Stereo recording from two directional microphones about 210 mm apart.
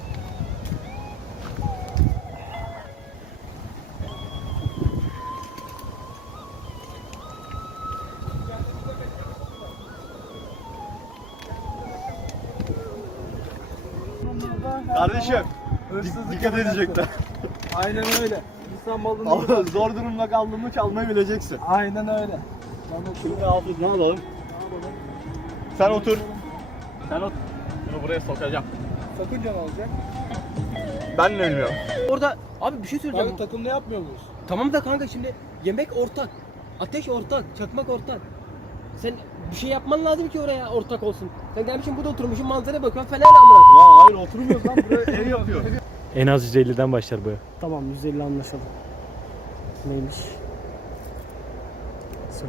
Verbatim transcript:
Kardeşim, dikkat edecekler. Aynen öyle. İnsan balını zor durumda kaldığında çalmayı bileceksin. Aynen öyle. Şimdi Hafız ne yapalım? Sen otur. Sen otur. Bunu buraya sokacağım. Sokunca ne olacak? Ben de bilmiyorum. Orada abi bir şey söyleyeceğim. Abi takımda yapmıyor muyuz? Tamam da kanka şimdi yemek ortak. Ateş ortak, çakmak ortak. Sen bir şey yapman lazım ki oraya ortak olsun. Sen gelmişsin burada oturmuşsun manzaraya bakıyorsun falan amına. Ya hayır oturmuyoruz lan buraya ev yapıyor. En az yüz elliden başlar bu. Tamam yüz elli anlaşalım. Neymiş? Söyle.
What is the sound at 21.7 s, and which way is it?
Speech, 15° left (ahead or behind).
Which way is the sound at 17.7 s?
10° left (ahead or behind).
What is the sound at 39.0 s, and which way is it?
Speech, 35° right (ahead or behind).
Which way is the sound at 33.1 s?
35° left (ahead or behind).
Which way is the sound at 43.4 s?
Centre (ahead or behind).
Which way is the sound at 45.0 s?
10° left (ahead or behind).